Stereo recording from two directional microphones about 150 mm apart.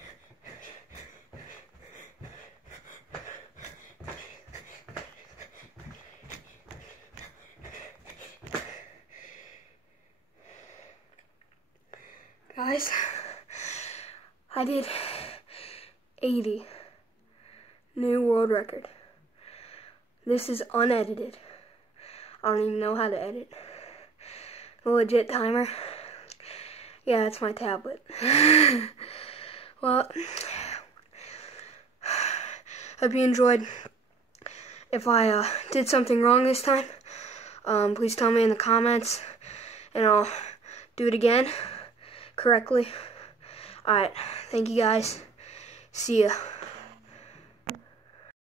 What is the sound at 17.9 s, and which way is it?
Speech, 40° left (ahead or behind).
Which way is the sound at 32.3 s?
50° left (ahead or behind).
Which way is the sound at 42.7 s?
40° left (ahead or behind).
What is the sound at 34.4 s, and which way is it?
Speech, 45° left (ahead or behind).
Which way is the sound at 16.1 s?
40° left (ahead or behind).